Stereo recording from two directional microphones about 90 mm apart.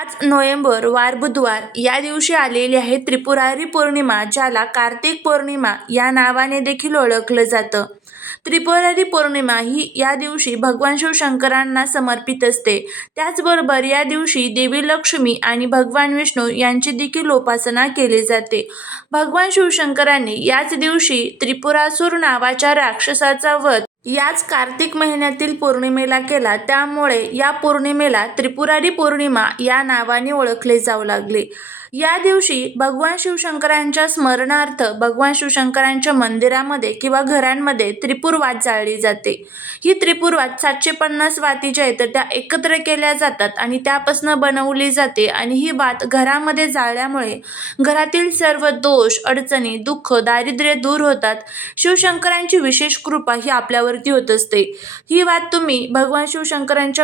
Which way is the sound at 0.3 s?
30° right (ahead or behind).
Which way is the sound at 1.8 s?
5° right (ahead or behind).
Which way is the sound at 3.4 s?
30° right (ahead or behind).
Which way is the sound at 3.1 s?
20° right (ahead or behind).